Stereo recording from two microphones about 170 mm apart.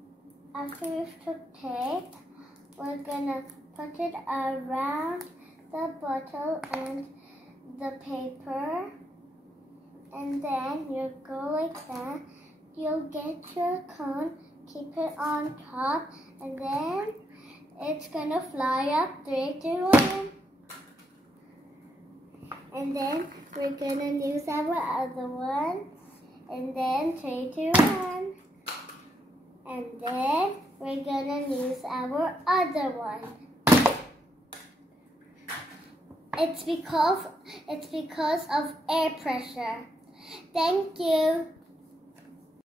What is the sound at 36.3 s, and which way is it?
A child's voice, 5° right (ahead or behind).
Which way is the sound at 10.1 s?
10° right (ahead or behind).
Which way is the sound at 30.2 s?
10° right (ahead or behind).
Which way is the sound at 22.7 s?
20° right (ahead or behind).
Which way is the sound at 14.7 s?
15° right (ahead or behind).